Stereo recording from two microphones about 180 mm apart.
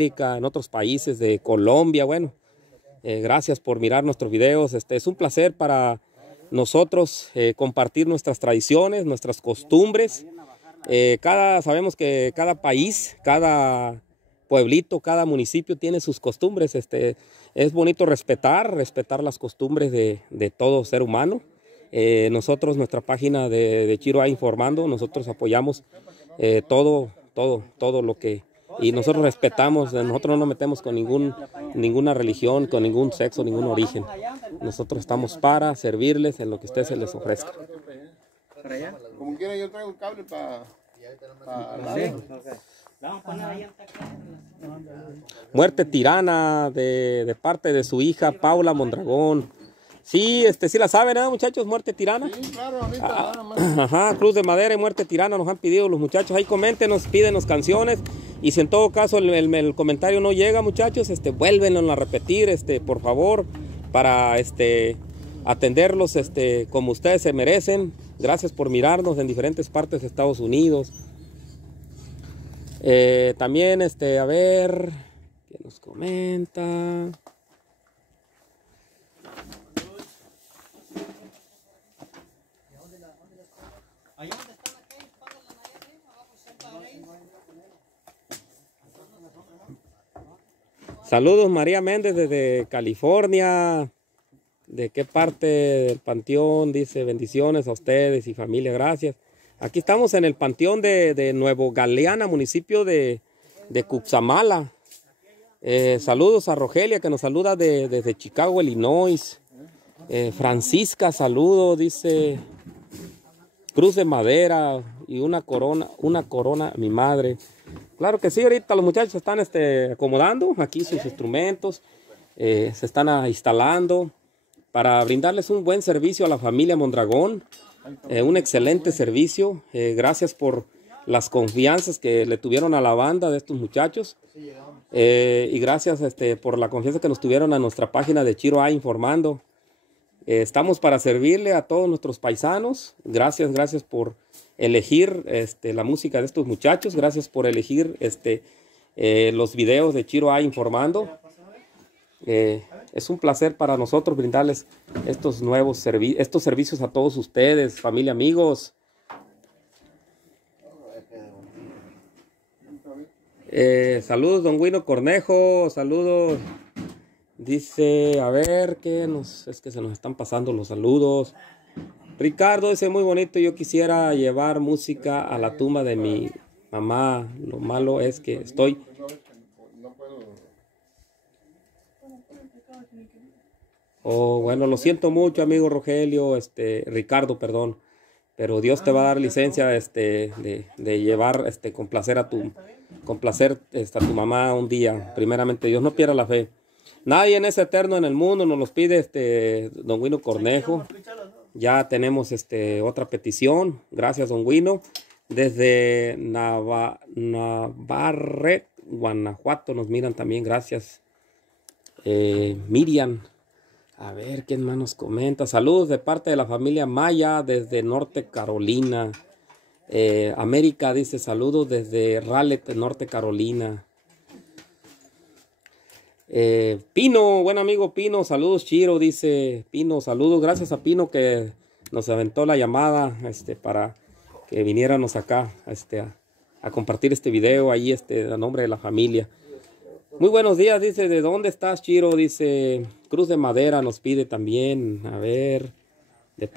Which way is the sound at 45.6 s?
25° left (ahead or behind).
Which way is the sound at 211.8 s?
30° left (ahead or behind).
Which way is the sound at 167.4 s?
35° left (ahead or behind).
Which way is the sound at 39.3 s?
Centre (ahead or behind).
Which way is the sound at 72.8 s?
30° left (ahead or behind).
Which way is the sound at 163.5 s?
50° left (ahead or behind).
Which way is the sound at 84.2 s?
10° right (ahead or behind).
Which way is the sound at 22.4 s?
40° left (ahead or behind).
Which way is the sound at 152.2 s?
20° left (ahead or behind).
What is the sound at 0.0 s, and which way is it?
Speech, 25° left (ahead or behind).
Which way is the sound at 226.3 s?
35° left (ahead or behind).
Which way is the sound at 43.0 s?
50° left (ahead or behind).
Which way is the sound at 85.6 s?
15° right (ahead or behind).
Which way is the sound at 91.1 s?
40° left (ahead or behind).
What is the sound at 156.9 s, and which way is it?
Speech, 25° left (ahead or behind).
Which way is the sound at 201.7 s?
40° left (ahead or behind).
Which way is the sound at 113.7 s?
35° left (ahead or behind).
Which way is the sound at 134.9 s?
30° left (ahead or behind).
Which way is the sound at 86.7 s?
35° right (ahead or behind).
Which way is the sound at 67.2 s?
35° left (ahead or behind).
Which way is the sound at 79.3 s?
10° right (ahead or behind).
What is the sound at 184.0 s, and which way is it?
Speech, 45° left (ahead or behind).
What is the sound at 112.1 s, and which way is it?
Speech, 30° left (ahead or behind).